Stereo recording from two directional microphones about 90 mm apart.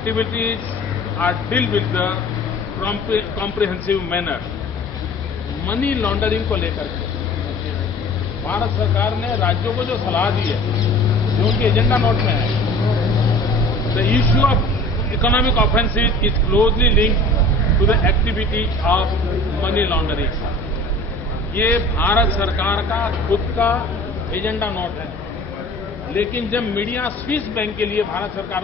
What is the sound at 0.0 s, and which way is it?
Speech, 20° left (ahead or behind).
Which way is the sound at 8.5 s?
20° left (ahead or behind).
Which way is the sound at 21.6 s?
25° left (ahead or behind).